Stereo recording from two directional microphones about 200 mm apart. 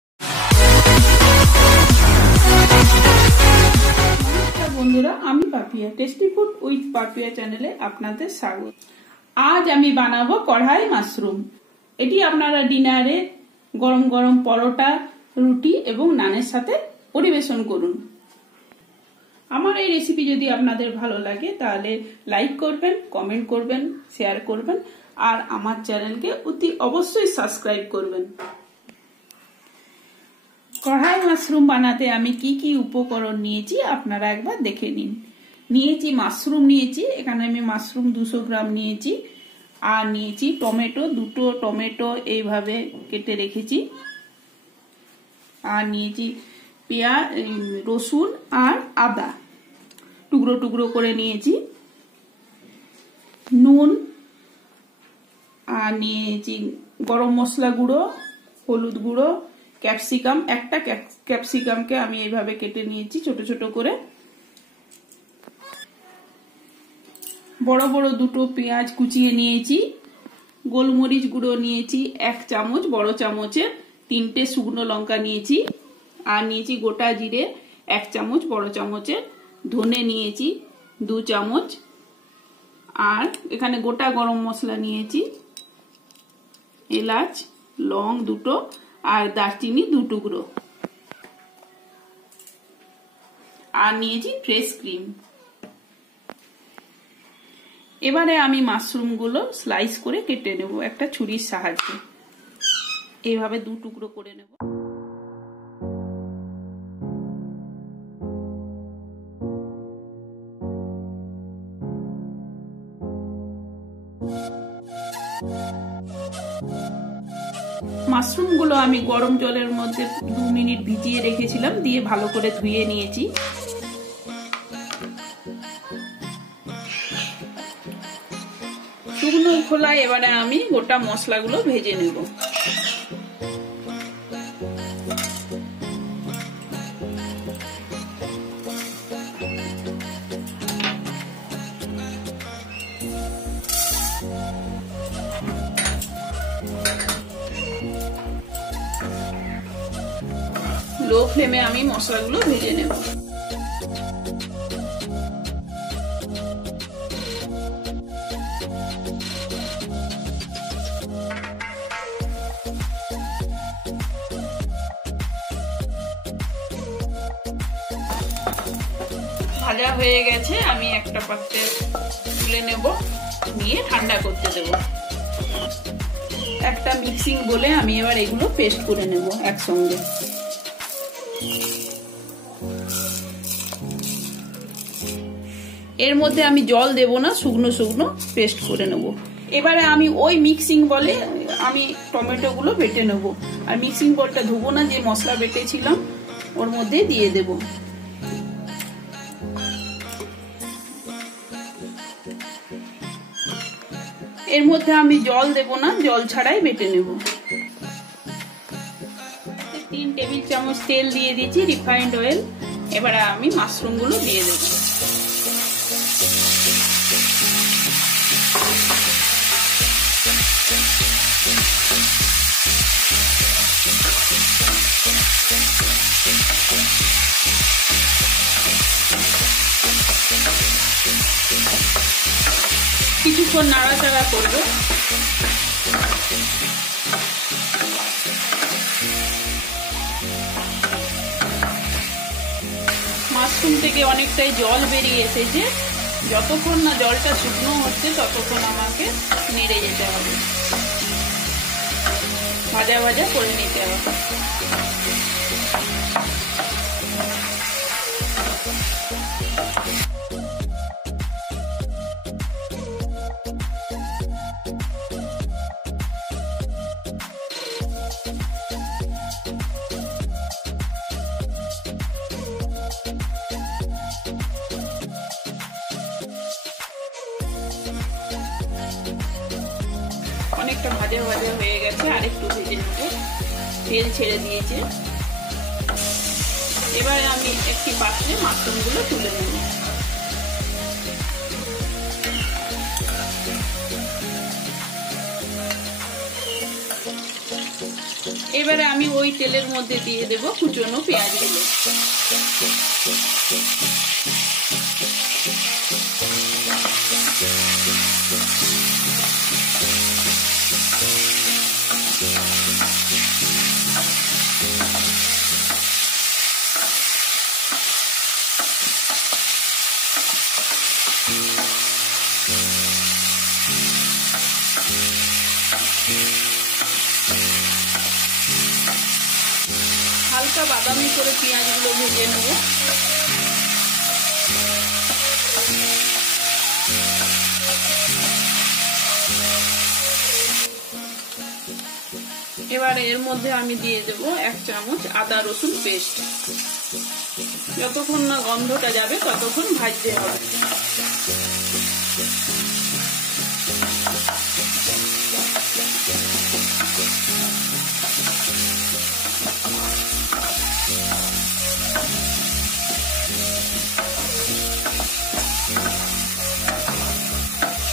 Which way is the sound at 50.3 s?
15° right (ahead or behind).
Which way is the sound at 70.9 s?
15° right (ahead or behind).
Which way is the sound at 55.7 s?
20° right (ahead or behind).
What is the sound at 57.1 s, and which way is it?
A woman's voice, 25° right (ahead or behind).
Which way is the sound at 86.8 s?
10° right (ahead or behind).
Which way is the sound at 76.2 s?
20° right (ahead or behind).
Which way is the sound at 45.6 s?
20° right (ahead or behind).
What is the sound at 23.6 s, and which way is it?
A woman's voice, 30° right (ahead or behind).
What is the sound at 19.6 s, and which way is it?
A woman's voice, 25° right (ahead or behind).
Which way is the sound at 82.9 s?
10° right (ahead or behind).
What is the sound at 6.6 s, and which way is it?
A woman's voice, 20° right (ahead or behind).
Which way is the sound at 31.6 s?
20° right (ahead or behind).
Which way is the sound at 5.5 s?
15° right (ahead or behind).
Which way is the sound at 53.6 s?
15° right (ahead or behind).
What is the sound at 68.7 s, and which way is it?
Speech, 20° right (ahead or behind).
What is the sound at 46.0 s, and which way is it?
A woman's voice, 20° right (ahead or behind).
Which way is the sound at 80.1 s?
10° right (ahead or behind).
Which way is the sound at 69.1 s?
20° right (ahead or behind).